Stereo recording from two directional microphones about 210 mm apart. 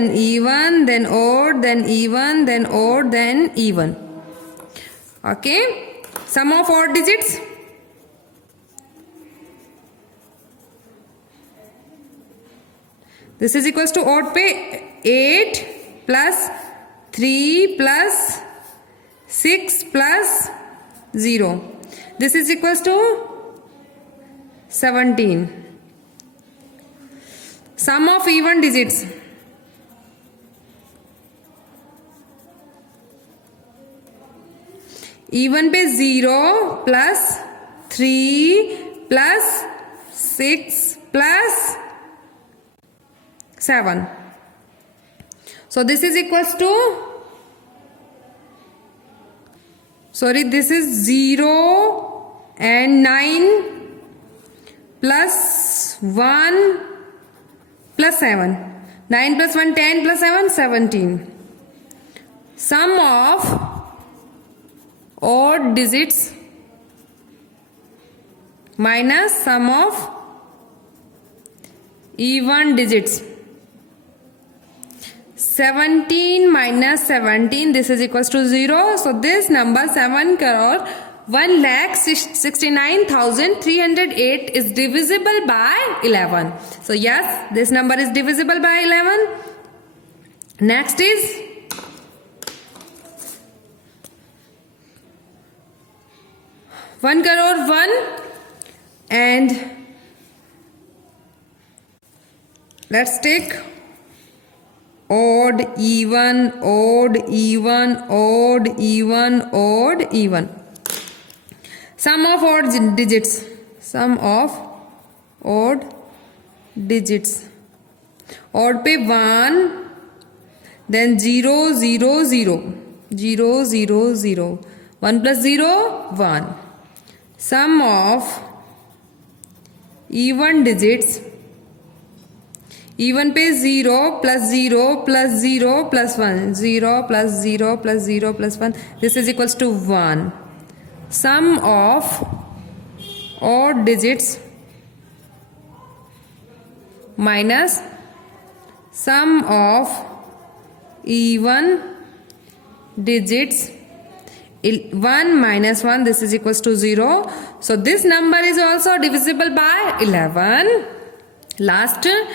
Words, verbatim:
even, then odd, then even, then odd, then even. Okay. Sum of odd digits. This is equals to odd pair eight plus three plus six plus zero. This is equals to seventeen. Sum of even digits. Even पे zero plus three plus six plus seven. So this is equals to, sorry, this is zero and nine plus one plus seven. nine plus one, ten plus seven, seventeen. Sum of odd digits minus sum of even digits. seventeen minus seventeen, this is equals to zero. So this number seven crore one lakh sixty-nine thousand three hundred eight is divisible by eleven. So yes, this number is divisible by eleven. Next is one crore one and let's take odd, even, odd, even, odd, even, odd, even. Sum of odd digits. Sum of odd digits. Odd पे one, then zero, zero, zero, zero, zero, zero. one plus zero, one. Sum of even digits. Even पे zero plus zero plus zero plus one. zero plus zero plus zero plus one. This is equals to one. Sum of odd digits minus sum of even digits. one minus one, this is equals to zero. So this number is also divisible by eleven. Last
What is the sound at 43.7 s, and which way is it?
Speech, 50° left (ahead or behind).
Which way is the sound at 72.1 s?
50° left (ahead or behind).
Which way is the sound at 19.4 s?
50° left (ahead or behind).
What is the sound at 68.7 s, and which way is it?
A woman's voice, 50° left (ahead or behind).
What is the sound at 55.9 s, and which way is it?
A woman's voice, 50° left (ahead or behind).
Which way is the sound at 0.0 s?
50° left (ahead or behind).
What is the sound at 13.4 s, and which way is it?
Speech, 50° left (ahead or behind).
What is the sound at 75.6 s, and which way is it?
A woman's voice, 50° left (ahead or behind).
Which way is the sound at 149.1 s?
50° left (ahead or behind).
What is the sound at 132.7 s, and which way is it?
Speech, 50° left (ahead or behind).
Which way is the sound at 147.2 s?
45° left (ahead or behind).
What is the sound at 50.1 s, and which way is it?
A woman's voice, 50° left (ahead or behind).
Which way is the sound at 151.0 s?
50° left (ahead or behind).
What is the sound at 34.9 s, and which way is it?
A woman's voice, 50° left (ahead or behind).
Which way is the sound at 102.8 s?
50° left (ahead or behind).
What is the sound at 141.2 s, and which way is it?
A woman's voice, 45° left (ahead or behind).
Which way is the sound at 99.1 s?
50° left (ahead or behind).